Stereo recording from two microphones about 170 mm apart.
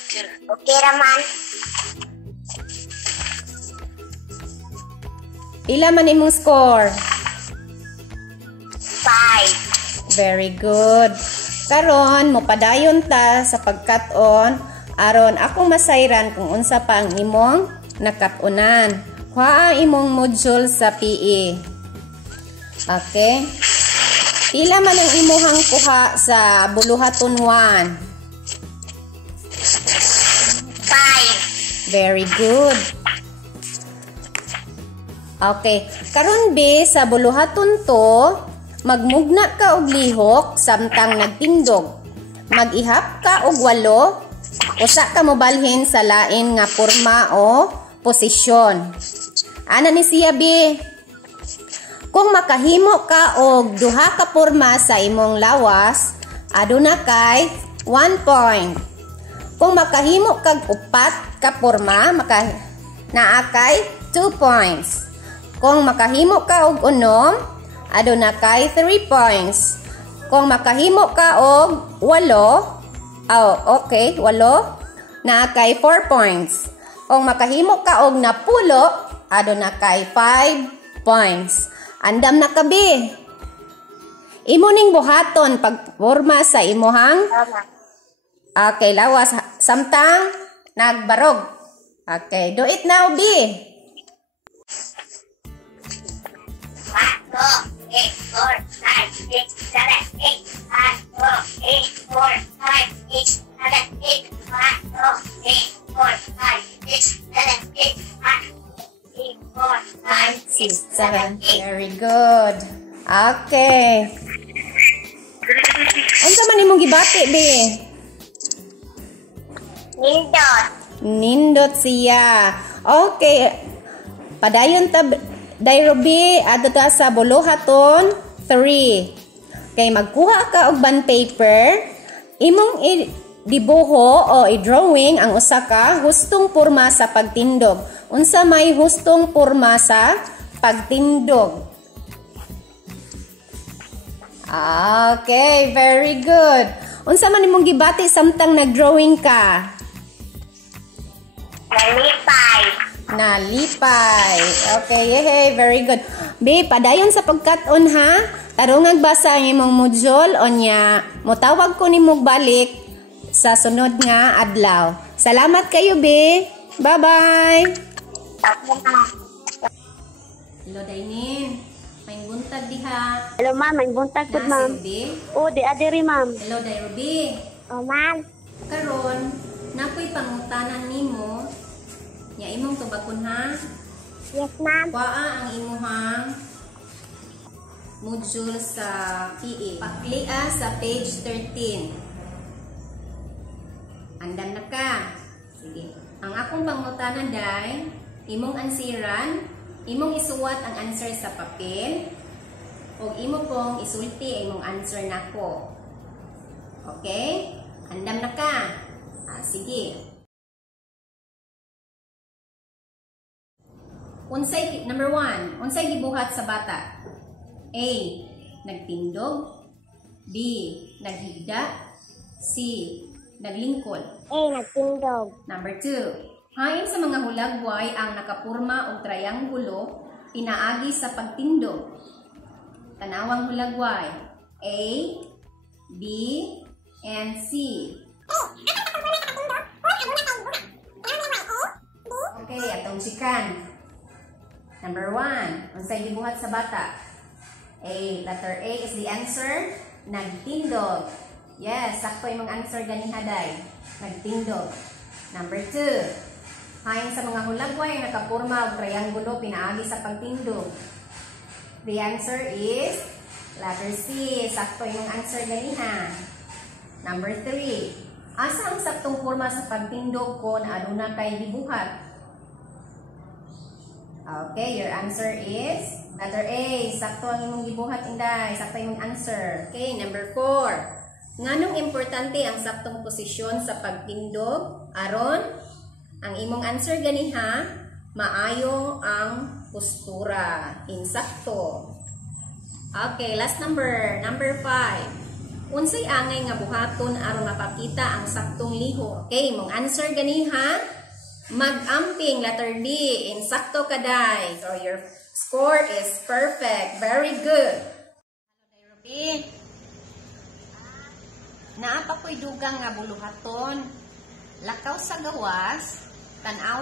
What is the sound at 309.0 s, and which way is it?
A woman's voice, 10° right (ahead or behind).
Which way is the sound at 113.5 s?
20° left (ahead or behind).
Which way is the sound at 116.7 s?
35° left (ahead or behind).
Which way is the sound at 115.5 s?
70° left (ahead or behind).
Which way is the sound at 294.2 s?
Centre (ahead or behind).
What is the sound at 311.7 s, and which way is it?
A woman's voice, 10° right (ahead or behind).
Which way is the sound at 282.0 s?
5° right (ahead or behind).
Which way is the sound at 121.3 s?
35° left (ahead or behind).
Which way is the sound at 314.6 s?
15° right (ahead or behind).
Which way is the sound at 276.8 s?
15° right (ahead or behind).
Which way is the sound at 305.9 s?
Centre (ahead or behind).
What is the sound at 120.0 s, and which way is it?
A child's voice, 75° left (ahead or behind).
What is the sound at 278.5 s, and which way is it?
A woman's voice, centre (ahead or behind).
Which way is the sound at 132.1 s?
35° left (ahead or behind).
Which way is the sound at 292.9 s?
Centre (ahead or behind).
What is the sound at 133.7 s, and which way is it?
A woman's voice, 35° left (ahead or behind).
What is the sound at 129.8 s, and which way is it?
A woman's voice, 35° left (ahead or behind).